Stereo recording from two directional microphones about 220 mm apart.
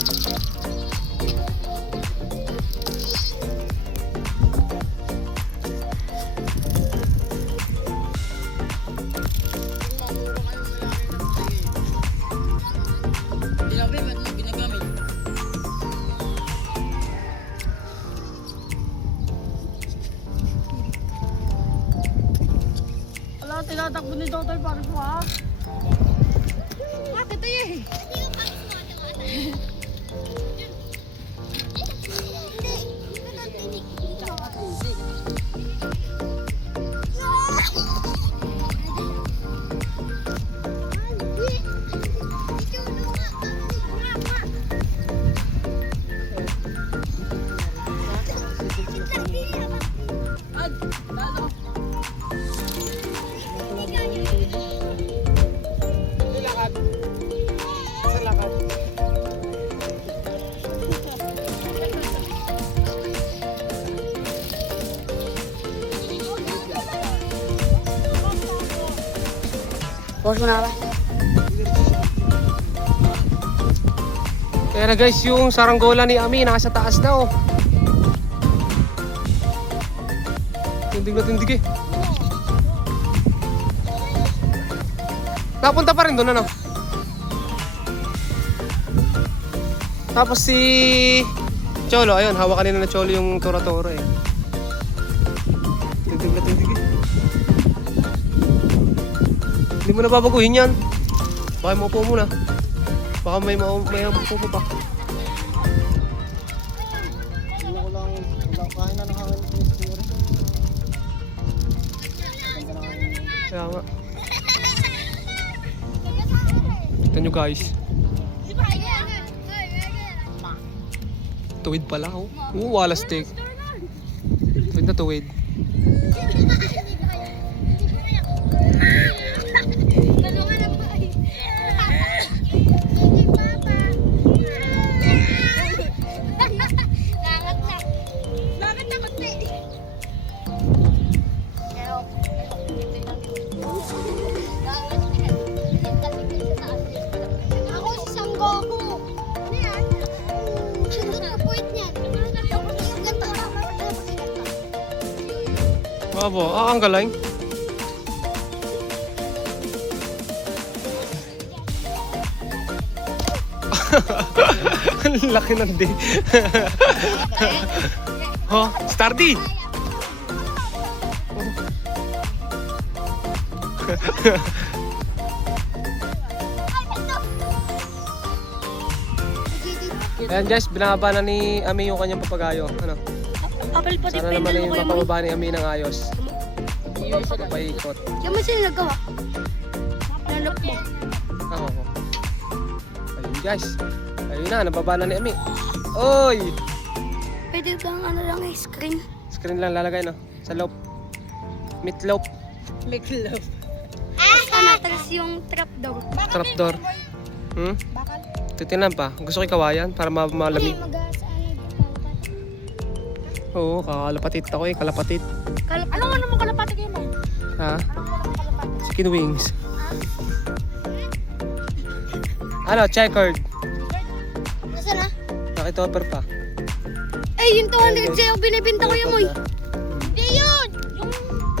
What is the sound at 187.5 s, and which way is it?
Speech, centre (ahead or behind).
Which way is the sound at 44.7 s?
Centre (ahead or behind).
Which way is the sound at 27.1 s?
30° left (ahead or behind).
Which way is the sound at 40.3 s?
Centre (ahead or behind).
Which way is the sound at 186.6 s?
Centre (ahead or behind).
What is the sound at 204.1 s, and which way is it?
Music, 25° left (ahead or behind).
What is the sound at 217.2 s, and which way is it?
Music, 5° left (ahead or behind).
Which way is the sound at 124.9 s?
Centre (ahead or behind).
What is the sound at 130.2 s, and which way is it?
Sheep, 45° left (ahead or behind).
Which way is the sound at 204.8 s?
25° right (ahead or behind).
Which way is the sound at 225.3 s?
Centre (ahead or behind).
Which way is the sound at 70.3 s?
10° right (ahead or behind).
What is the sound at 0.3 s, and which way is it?
Music, centre (ahead or behind).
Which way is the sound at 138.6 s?
45° left (ahead or behind).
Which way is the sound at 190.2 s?
15° right (ahead or behind).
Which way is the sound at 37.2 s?
15° left (ahead or behind).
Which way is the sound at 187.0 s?
50° left (ahead or behind).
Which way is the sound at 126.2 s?
50° left (ahead or behind).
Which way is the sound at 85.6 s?
Centre (ahead or behind).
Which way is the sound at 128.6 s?
50° left (ahead or behind).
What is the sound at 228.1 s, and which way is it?
Speech, 45° left (ahead or behind).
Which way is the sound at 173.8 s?
5° right (ahead or behind).